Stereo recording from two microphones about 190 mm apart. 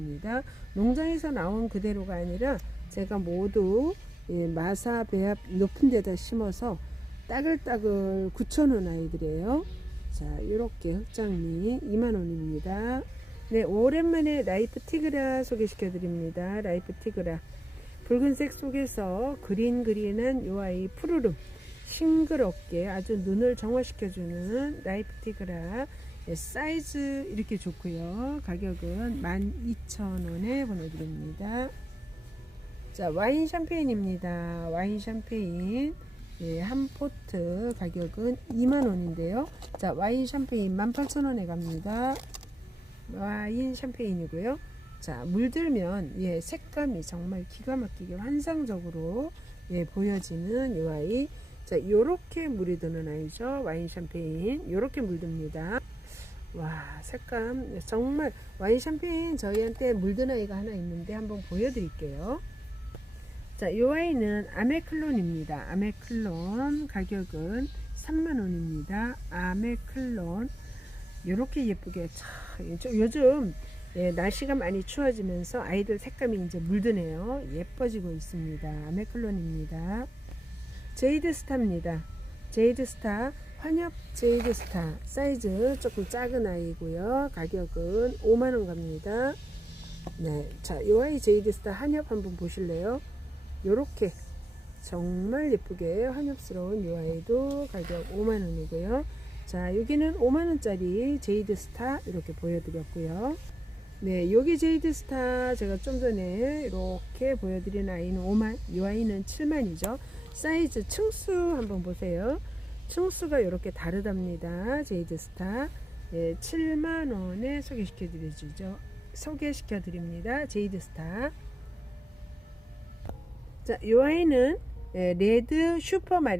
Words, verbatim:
입니다. 농장에서 나온 그대로가 아니라 제가 모두 마사 배합 높은 데다 심어서 따글따글 구쳐놓은 아이들이에요. 자, 이렇게 흑장미 이만 원입니다. 네, 오랜만에 라이프 티그라 소개시켜 드립니다. 라이프 티그라 붉은색 속에서 그린그린한 요 아이 푸르름, 싱그럽게 아주 눈을 정화시켜주는 라이프 티그라. 네, 사이즈 이렇게 좋고요. 가격은 만 이천 원에 보내드립니다. 자, 와인 샴페인입니다. 와인 샴페인 예, 한 포트 가격은 이만 원인데요. 자, 와인 샴페인 만 팔천 원에 갑니다. 와인 샴페인이고요. 자, 물들면 예, 색감이 정말 기가 막히게 환상적으로 예, 보여지는 이 아이. 자, 요렇게 물이 드는 아이죠. 와인 샴페인 요렇게 물듭니다. 와, 색감 정말. 와인 샴페인 저희한테 물든 아이가 하나 있는데 한번 보여드릴게요. 자, 이 아이는 아메클론입니다. 아메클론 가격은 삼만 원입니다. 아메클론 이렇게 예쁘게 참, 요즘 예, 날씨가 많이 추워지면서 아이들 색감이 이제 물드네요. 예뻐지고 있습니다. 아메클론입니다. 제이드스타입니다. 제이드스타 환엽 제이드스타 사이즈 조금 작은 아이고요. 가격은 오만 원 갑니다. 네, 자, 이 아이 제이드스타 한엽 한번 보실래요? 요렇게 정말 예쁘게 환엽스러운 이 아이도 가격 오만 원이고요. 자, 여기는 오만 원짜리 제이드스타 이렇게 보여드렸고요. 네, 여기 제이드스타 제가 좀 전에 이렇게 보여드린 아이는 오만, 이 아이는 칠만이죠. 사이즈 층수 한번 보세요. 층수가 이렇게 다르답니다. 제이드스타 네, 칠만 원에 소개시켜 드리죠. 소개시켜 드립니다. 제이드스타. 자, 이 아이는 레드 슈퍼 마리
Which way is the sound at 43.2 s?
15° right (ahead or behind).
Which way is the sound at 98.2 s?
15° right (ahead or behind).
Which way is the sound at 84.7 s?
10° right (ahead or behind).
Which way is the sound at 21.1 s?
10° right (ahead or behind).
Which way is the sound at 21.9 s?
10° right (ahead or behind).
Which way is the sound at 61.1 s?
10° right (ahead or behind).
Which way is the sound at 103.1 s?
15° right (ahead or behind).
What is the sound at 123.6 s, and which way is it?
Speech, 15° right (ahead or behind).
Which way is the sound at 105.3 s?
10° right (ahead or behind).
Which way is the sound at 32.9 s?
15° right (ahead or behind).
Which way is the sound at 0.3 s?
15° right (ahead or behind).